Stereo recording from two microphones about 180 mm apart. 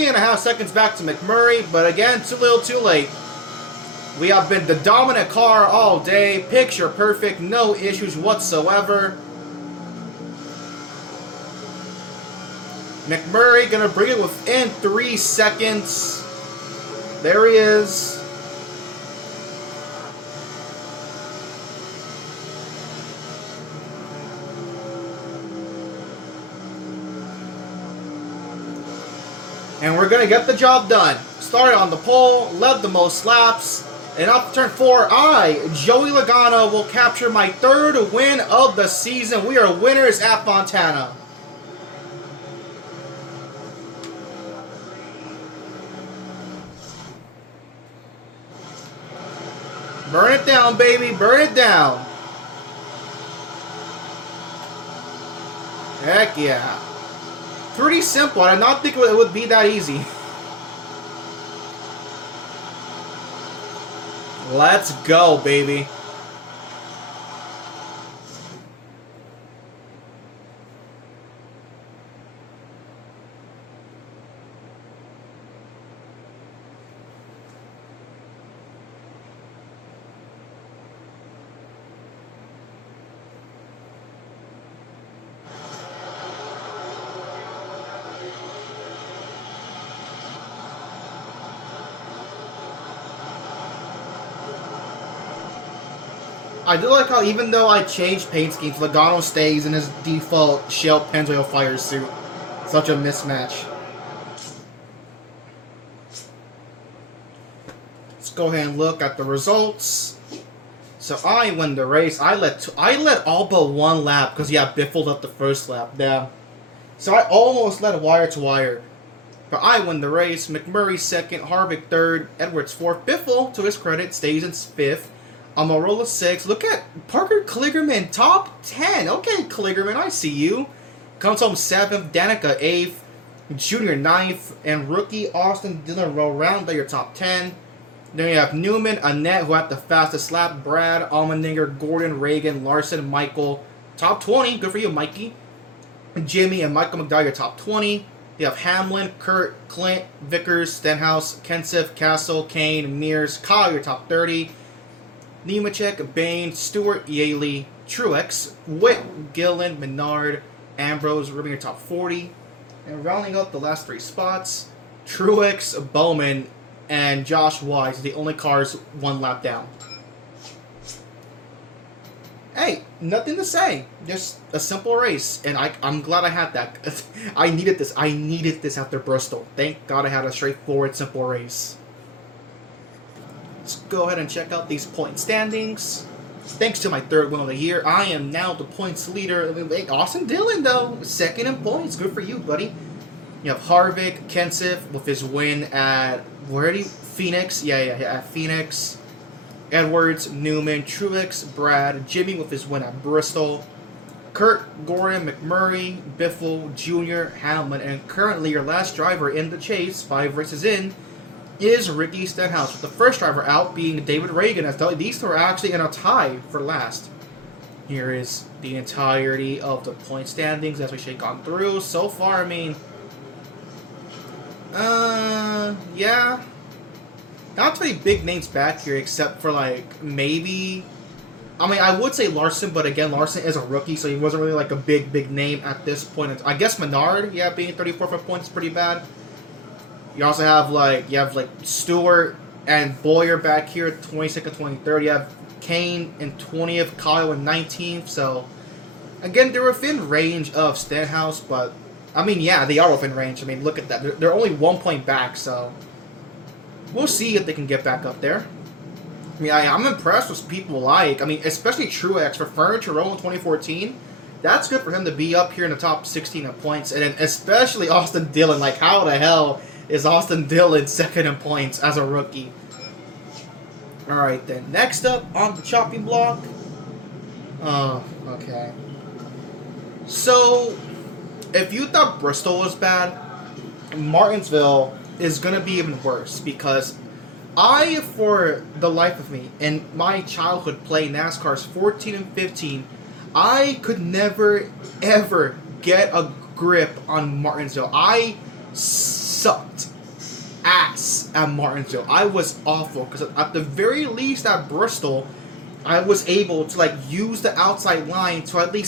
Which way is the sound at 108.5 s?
55° right (ahead or behind).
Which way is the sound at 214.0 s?
55° right (ahead or behind).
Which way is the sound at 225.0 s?
55° right (ahead or behind).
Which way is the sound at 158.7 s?
60° right (ahead or behind).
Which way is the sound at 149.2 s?
60° right (ahead or behind).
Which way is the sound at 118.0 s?
55° right (ahead or behind).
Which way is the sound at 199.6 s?
55° right (ahead or behind).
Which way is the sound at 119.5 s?
55° right (ahead or behind).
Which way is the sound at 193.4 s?
60° right (ahead or behind).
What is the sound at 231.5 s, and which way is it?
Speech, 55° right (ahead or behind).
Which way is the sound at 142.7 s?
55° right (ahead or behind).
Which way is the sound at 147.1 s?
60° right (ahead or behind).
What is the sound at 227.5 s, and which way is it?
Speech, 55° right (ahead or behind).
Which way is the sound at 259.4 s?
55° right (ahead or behind).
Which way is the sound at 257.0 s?
60° right (ahead or behind).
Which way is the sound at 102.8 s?
55° right (ahead or behind).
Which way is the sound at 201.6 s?
55° right (ahead or behind).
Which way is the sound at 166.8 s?
55° right (ahead or behind).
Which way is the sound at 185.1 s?
50° right (ahead or behind).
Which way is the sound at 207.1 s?
55° right (ahead or behind).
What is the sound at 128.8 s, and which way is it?
Speech, 55° right (ahead or behind).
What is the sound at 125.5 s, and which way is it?
Speech, 55° right (ahead or behind).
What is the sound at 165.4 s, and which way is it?
Speech, 55° right (ahead or behind).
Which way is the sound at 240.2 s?
55° right (ahead or behind).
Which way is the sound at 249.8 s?
55° right (ahead or behind).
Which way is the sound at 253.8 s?
55° right (ahead or behind).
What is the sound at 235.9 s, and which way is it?
Speech, 55° right (ahead or behind).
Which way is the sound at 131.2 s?
60° right (ahead or behind).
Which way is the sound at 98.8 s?
55° right (ahead or behind).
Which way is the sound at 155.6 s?
55° right (ahead or behind).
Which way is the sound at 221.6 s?
55° right (ahead or behind).